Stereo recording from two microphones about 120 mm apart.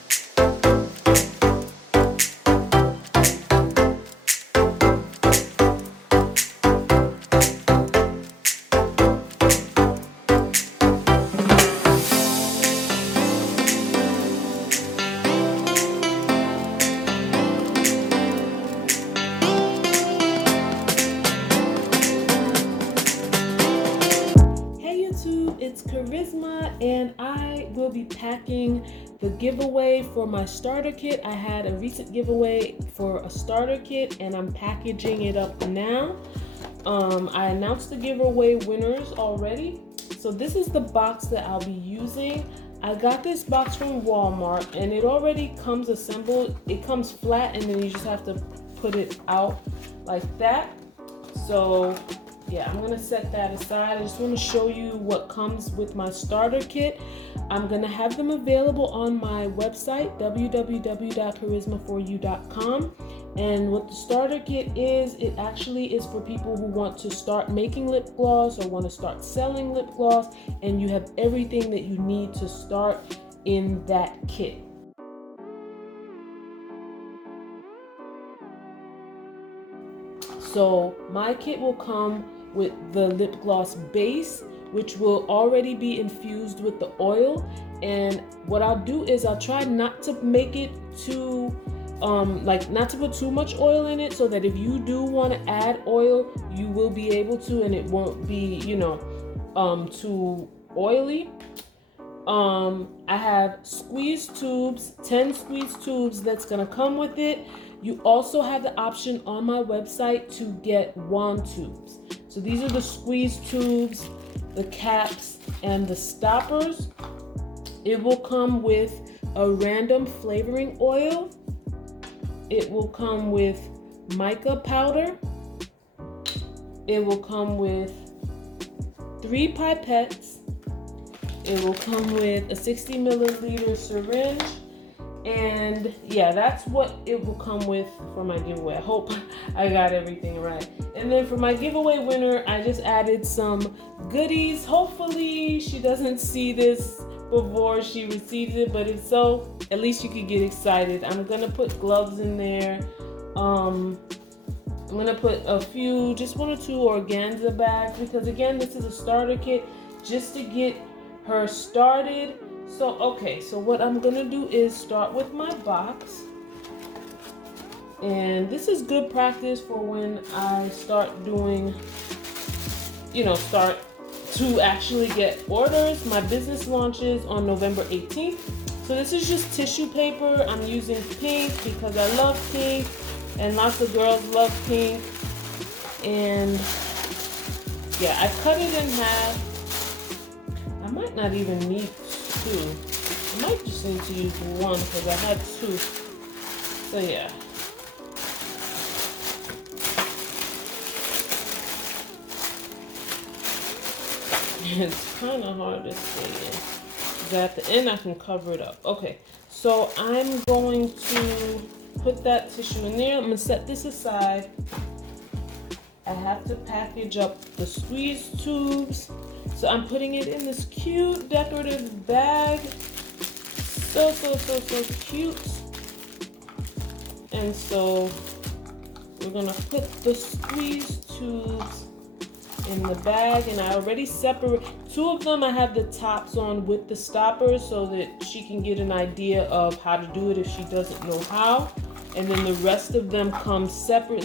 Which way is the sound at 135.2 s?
60° left (ahead or behind).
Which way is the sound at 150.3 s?
70° left (ahead or behind).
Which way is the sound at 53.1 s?
90° left.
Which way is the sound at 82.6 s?
65° left (ahead or behind).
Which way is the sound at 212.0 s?
75° left (ahead or behind).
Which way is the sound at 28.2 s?
65° left (ahead or behind).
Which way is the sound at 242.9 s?
60° left (ahead or behind).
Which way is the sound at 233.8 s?
60° left (ahead or behind).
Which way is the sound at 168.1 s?
70° left (ahead or behind).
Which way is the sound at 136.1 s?
70° left (ahead or behind).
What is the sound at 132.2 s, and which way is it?
Speech, 70° left (ahead or behind).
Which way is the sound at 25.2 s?
60° left (ahead or behind).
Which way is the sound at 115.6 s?
50° left (ahead or behind).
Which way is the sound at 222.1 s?
70° left (ahead or behind).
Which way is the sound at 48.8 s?
85° left.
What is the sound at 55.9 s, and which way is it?
Speech, 65° left (ahead or behind).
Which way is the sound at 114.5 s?
55° left (ahead or behind).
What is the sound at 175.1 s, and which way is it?
Speech, 70° left (ahead or behind).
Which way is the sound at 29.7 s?
60° left (ahead or behind).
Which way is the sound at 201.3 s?
20° left (ahead or behind).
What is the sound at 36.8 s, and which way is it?
Speech, 75° left (ahead or behind).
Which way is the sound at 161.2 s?
60° left (ahead or behind).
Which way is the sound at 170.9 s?
65° left (ahead or behind).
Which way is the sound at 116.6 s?
Centre (ahead or behind).